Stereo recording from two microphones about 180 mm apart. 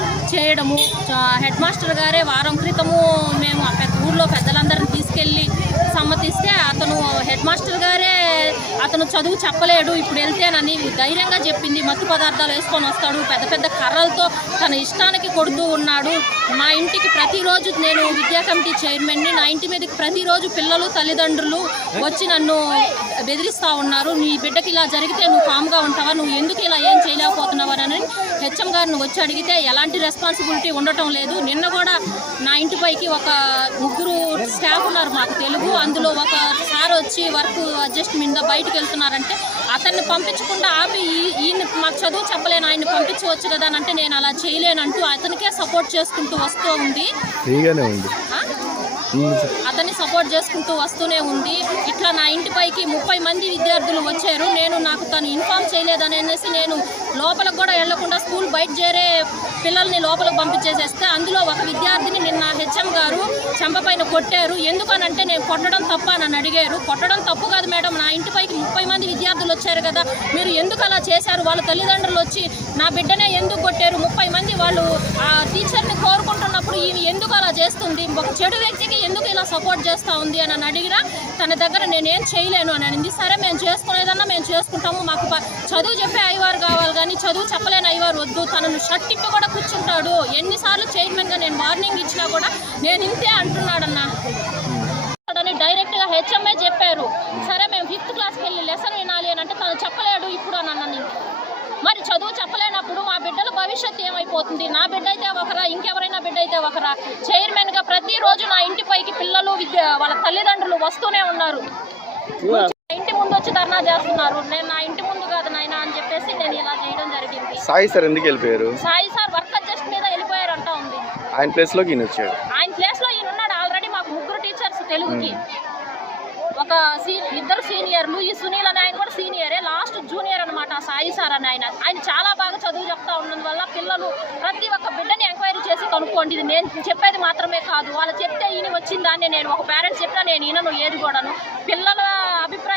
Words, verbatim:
చేయడము. Head master గారే వారం క్రితము మేము ఊళ్ళో పెద్దలందరినీ తీసుకెళ్ళి సమ్మతిస్తే అతను హెడ్ మాస్టర్ గారే అతను చదువు చెప్పలేడు ఇప్పుడు వెళ్తేనని ధైర్యంగా చెప్పింది. మత్తు పదార్థాలు వేసుకొని వస్తాడు, పెద్ద పెద్ద కర్రలతో తన ఇష్టానికి కొడుతూ ఉన్నాడు. మా ఇంటికి ప్రతిరోజు నేను విద్యా కమిటీ చైర్మన్ని, నా ఇంటి మీదకి ప్రతిరోజు పిల్లలు తల్లిదండ్రులు వచ్చి నన్ను బెదిరిస్తూ ఉన్నారు. నీ బిడ్డకి ఇలా జరిగితే నువ్వు కామ్గా ఉంటావా, నువ్వు ఎందుకు ఇలా ఏం చేయలేకపోతున్నావా అని హెచ్ఎం గారిని వచ్చి అడిగితే ఎలాంటి రెస్పాన్సిబిలిటీ ఉండటం లేదు. నిన్న కూడా నా ఇంటిపైకి ఒక ముగ్గురు స్టాఫ్ ఉన్నారు మాకు తెలుగు, అందులో ఒక సార్ వచ్చి వర్క్ అడ్జస్ట్మెంట్ బయటకు వెళ్తున్నారంటే అతన్ని పంపించకుండా ఆపి ఈయన మాకు చదువు చెప్పలేను ఆయన్ని పంపించవచ్చు కదా అని అంటే నేను అలా చేయలేనంటూ అతనికే సపోర్ట్ చేసుకుంటూ వస్తూ ఉంది అతన్ని సపోర్ట్ చేసుకుంటూ వస్తూనే ఉంది. ఇట్లా నా ఇంటిపైకి ముప్పై మంది విద్యార్థులు వచ్చారు. నేను నాకు తను ఇన్ఫార్మ్ చేయలేదని అనేసి నేను లోపలికి కూడా వెళ్లకుండా స్కూల్ బయట చేరే పిల్లల్ని లోపలికి పంపించేసేస్తే అందులో ఒక విద్యార్థిని నిన్న హెచ్ఎం గారు చెంపపైన కొట్టారు. ఎందుకనంటే నేను కొట్టడం తప్ప నన్ను అడిగారు. కొట్టడం తప్పు కాదు మేడం, నా ఇంటిపైకి ముప్పై మంది విద్యార్థులు వచ్చారు కదా, మీరు ఎందుకు అలా చేశారు, వాళ్ళ తల్లిదండ్రులు వచ్చి నా బిడ్డనే ఎందుకు కొట్టారు, ముప్పై మంది వాళ్ళు ఆ టీచర్ని కోరుకుంటున్నప్పుడు ఈమె ఎందుకు అలా చేస్తుంది, ఒక చెడు వ్యక్తికి ఎందుకు ఇలా సపోర్ట్ చేస్తూ ఉంది అని నన్ను అడిగినా తన దగ్గర నేనేం చేయలేను అని అనింది. సరే మేము చేసుకునేదన్నా మేము చేసుకుంటాము, మాకు చదువు చెప్పే అయ్యవారు కావాలి కానీ చదువు చెప్పలేని అయ్యవారు వద్దు, తనను షట్టిప్పి కూడా కూర్చుంటాడు. ఎన్నిసార్లు చైర్మన్గా నేను వార్నింగ్ ఇచ్చినా కూడా నేను ఇంతే అంటున్నాడన్నా డైరెక్ట్గా హెచ్ఎంఏ చెప్పారు. సరే మేము ఫిఫ్త్ క్లాస్కి వెళ్ళి లెసన్ వినాలి అని అంటే తను చెప్పలేడు ఇప్పుడు అని అన్నది. మరి చదువు చెప్పలేనప్పుడు మా బిడ్డల భవిష్యత్తు ఏమైపోతుంది? నా బిడ్డ అయితే ఒకరా, ఇంకెవరైనా బిడ్డ అయితే ఒకరా? చైర్మన్గా ప్రతిరోజు నా ఇంటిపైకి పిల్లలు విద్య వాళ్ళ తల్లిదండ్రులు వస్తూనే ఉన్నారు. ఇంటి ముందు వచ్చి ధర్నా చేస్తున్నారు. నేను నా ఇంటి ముందు కాదు నాయన అని చెప్పేసి నేను ఇలా చేయడం జరిగింది. సాయి సార్ ఎందుకు వెళ్ళిపోయారు? సాయి సార్ వర్క్ అడ్జస్ట్ మీద వెళ్ళిపోయారు అంటా ఉంది. ఆయన ప్లేస్ లో ఈయన వచ్చాడు. ఆయన ప్లేస్ లో ఈయన ఉన్నాడు. ఆల్రెడీ మాకు ముగ్గురు టీచర్స్ తెలుగుకి, ఒక ఇద్దరు సీనియర్లు, ఈ సునీల్ అని ఆయన కూడా సీనియరే, లాస్ట్ జూనియర్ అనమాట సాయి సార్ అని ఆయన. ఆయన చాలా బాగా చదువు చెప్తా ఉన్నందువల్ల పిల్లలు ప్రతి ఒక్క బిడ్డని ఎంక్వైరీ చేసి కనుక్కోండి. ఇది నేను చెప్పేది మాత్రమే కాదు, వాళ్ళు చెప్తే ఈయన వచ్చిందాన్ని నేను ఒక పేరెంట్స్ చెప్పినా నేను ఈయనను ఏది కూడాను పిల్లల అభిప్రాయం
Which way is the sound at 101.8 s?
5° left (ahead or behind).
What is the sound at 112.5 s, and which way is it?
Speech, 20° right (ahead or behind).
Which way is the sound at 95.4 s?
5° left (ahead or behind).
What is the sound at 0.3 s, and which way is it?
Speech, 10° left (ahead or behind).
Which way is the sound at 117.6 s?
15° left (ahead or behind).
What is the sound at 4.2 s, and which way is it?
Speech, 10° left (ahead or behind).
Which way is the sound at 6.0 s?
10° left (ahead or behind).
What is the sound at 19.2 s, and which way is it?
Speech, 5° left (ahead or behind).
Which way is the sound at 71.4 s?
10° left (ahead or behind).